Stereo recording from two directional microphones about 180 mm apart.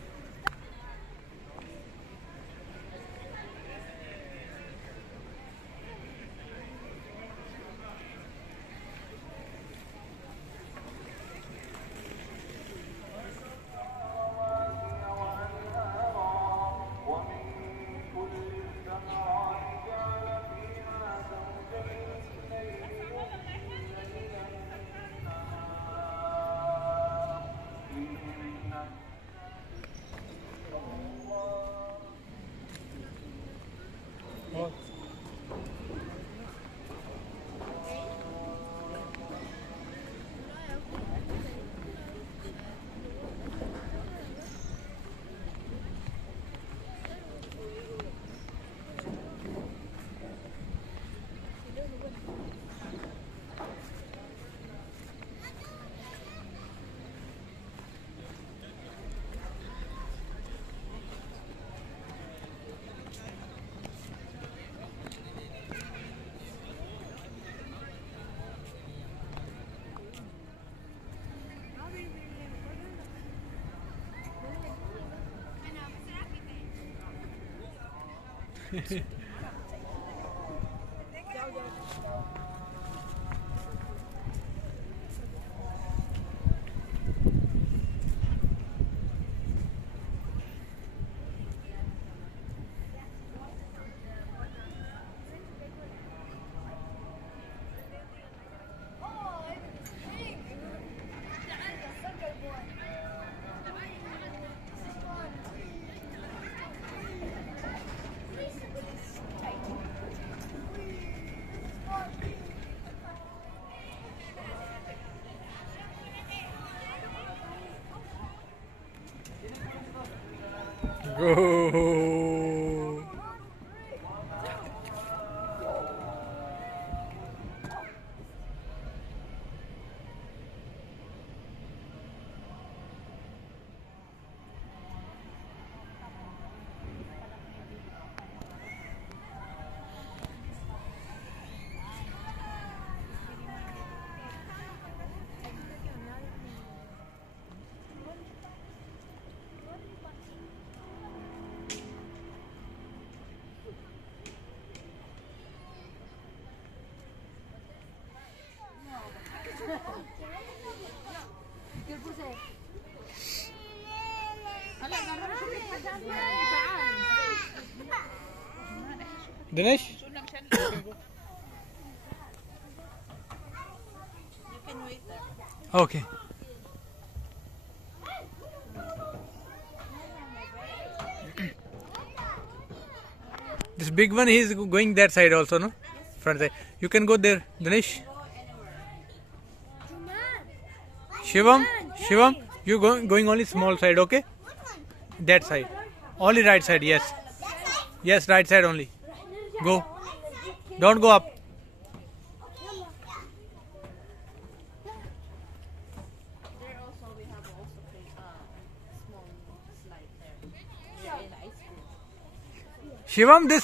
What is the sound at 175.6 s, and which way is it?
Speech, 5° left (ahead or behind).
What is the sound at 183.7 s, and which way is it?
A man's voice, centre (ahead or behind).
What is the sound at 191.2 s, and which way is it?
A man's voice, centre (ahead or behind).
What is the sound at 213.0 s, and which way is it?
Speech, 10° left (ahead or behind).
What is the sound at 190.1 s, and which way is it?
Children playing, 50° left (ahead or behind).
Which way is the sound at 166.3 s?
35° left (ahead or behind).